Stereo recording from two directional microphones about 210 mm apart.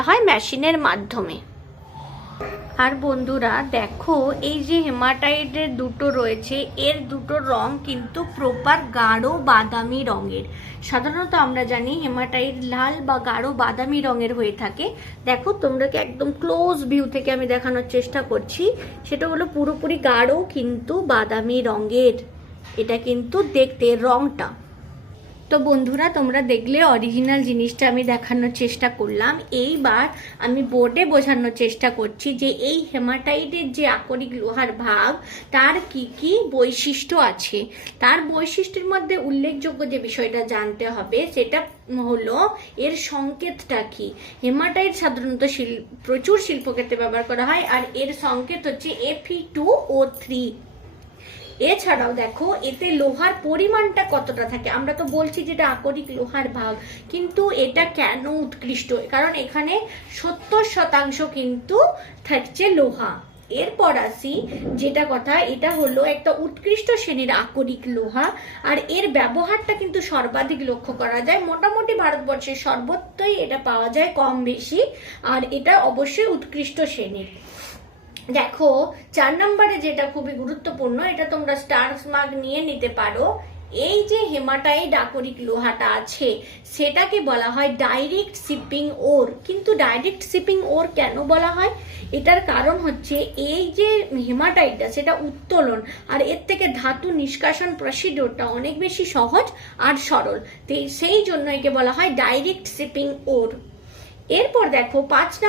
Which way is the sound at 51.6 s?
55° right (ahead or behind).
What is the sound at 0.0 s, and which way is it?
A woman's voice, 5° right (ahead or behind).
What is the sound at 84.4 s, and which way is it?
A woman's voice, 55° right (ahead or behind).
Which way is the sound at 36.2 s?
50° right (ahead or behind).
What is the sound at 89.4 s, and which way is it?
A woman's voice, 50° right (ahead or behind).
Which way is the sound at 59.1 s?
50° right (ahead or behind).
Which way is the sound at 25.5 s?
40° right (ahead or behind).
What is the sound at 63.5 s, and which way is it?
A woman's voice, 50° right (ahead or behind).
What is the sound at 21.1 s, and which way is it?
A woman's voice, centre (ahead or behind).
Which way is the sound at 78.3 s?
50° right (ahead or behind).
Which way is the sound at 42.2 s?
50° right (ahead or behind).